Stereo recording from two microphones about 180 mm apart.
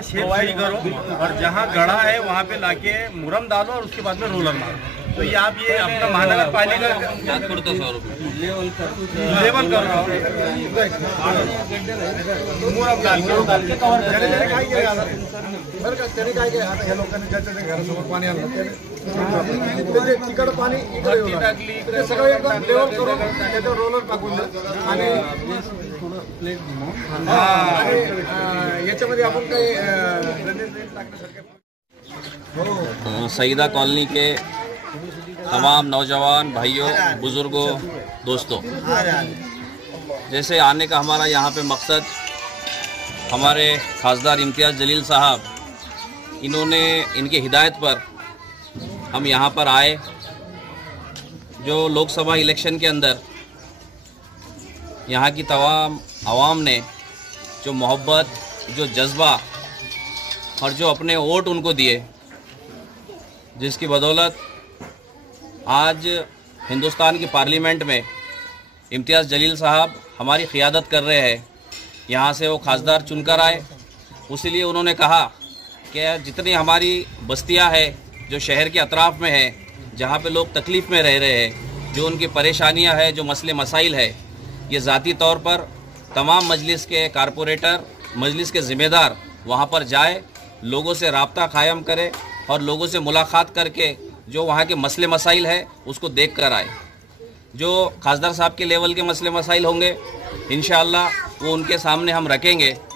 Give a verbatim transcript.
Provide करो और जहाँ गड़ा है वहाँ पे लाके मुरम डालो और उसके बाद में रोलर मारो। तो ये आप ये अपना महानगर पालिका सौ रुपये लेवल करो, मुरम डाल के कवर बरं का त्याने काय काय आता ह्या लोकांनी ज्याच्या घरासमोर पाणी आणलं त्याने तिकड पाणी इकडे टाकली, इकडे सगळं एकदम लेवल करून त्याच्यावर रोलर टाकून द्या आणि याच्यामध्ये आपण काही सईदा कॉलोनी के तमाम नौजवान भाइयों, बुजुर्गों, दोस्तों, जैसे आने का हमारा यहाँ पे मकसद, हमारे खासदार इम्तियाज़ जलील साहब, इन्होंने इनके हिदायत पर हम यहाँ पर आए। जो लोकसभा इलेक्शन के अंदर यहाँ की तमाम आवाम ने जो मोहब्बत, जो जज्बा और जो अपने वोट उनको दिए, जिसकी बदौलत आज हिंदुस्तान की पार्लियामेंट में इम्तियाज़ जलील साहब हमारी क़ियादत कर रहे हैं। यहाँ से वो खासदार चुनकर आए, उसीलिए उन्होंने कहा कि जितनी हमारी बस्तियाँ हैं जो शहर के अतराफ़ में है, जहाँ पे लोग तकलीफ़ में रह रहे हैं, जो उनकी परेशानियाँ हैं, जो मसले मसाइल है, ये ज़ाती तौर पर तमाम मजलिस के कारपोरेटर, मजलिस के ज़िम्मेदार वहाँ पर जाए, लोगों से राब्ता कायम करे और लोगों से मुलाकात करके जो वहाँ के मसले मसाइल है उसको देख कर आए। जो खासदार साहब के लेवल के मसले मसाइल होंगे इंशाअल्लाह वो उनके सामने हम रखेंगे।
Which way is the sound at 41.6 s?
Centre (ahead or behind).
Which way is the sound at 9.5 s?
Centre (ahead or behind).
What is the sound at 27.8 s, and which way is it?
A man's voice, 20° right (ahead or behind).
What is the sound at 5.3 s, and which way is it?
Speech, 5° left (ahead or behind).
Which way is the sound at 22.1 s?
25° right (ahead or behind).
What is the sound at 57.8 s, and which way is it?
Speech, 5° left (ahead or behind).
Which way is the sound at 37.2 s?
5° left (ahead or behind).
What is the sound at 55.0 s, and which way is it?
Speech, 5° left (ahead or behind).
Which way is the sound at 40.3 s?
Centre (ahead or behind).